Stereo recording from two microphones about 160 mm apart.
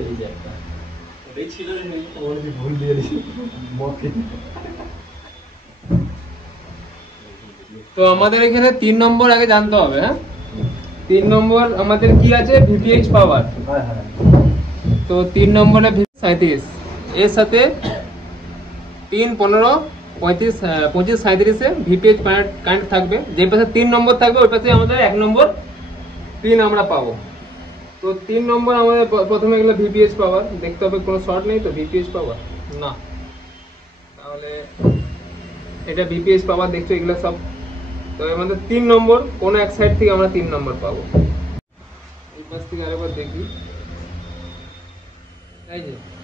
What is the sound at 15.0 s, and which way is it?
A man's voice, 30° right (ahead or behind).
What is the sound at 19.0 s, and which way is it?
A woman's voice, 30° right (ahead or behind).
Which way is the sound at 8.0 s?
40° right (ahead or behind).